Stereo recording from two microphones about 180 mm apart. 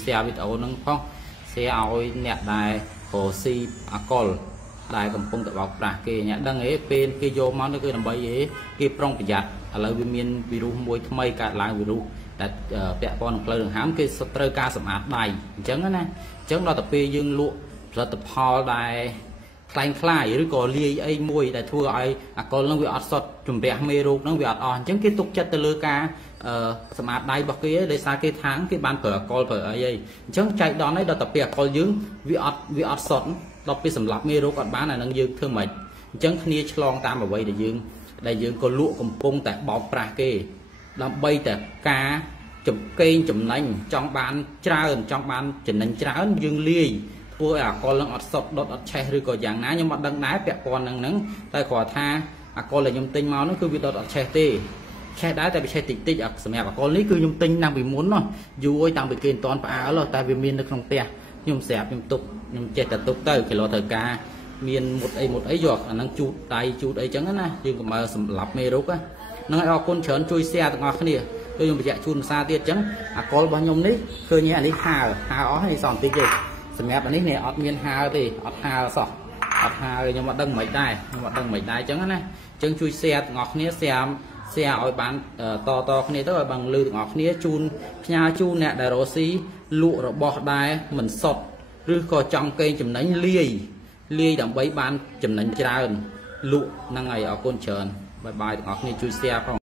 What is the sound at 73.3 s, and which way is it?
Speech, 20° right (ahead or behind).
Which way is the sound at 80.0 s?
10° right (ahead or behind).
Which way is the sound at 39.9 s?
Centre (ahead or behind).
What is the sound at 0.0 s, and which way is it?
Speech, centre (ahead or behind).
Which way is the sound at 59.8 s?
5° right (ahead or behind).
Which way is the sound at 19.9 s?
Centre (ahead or behind).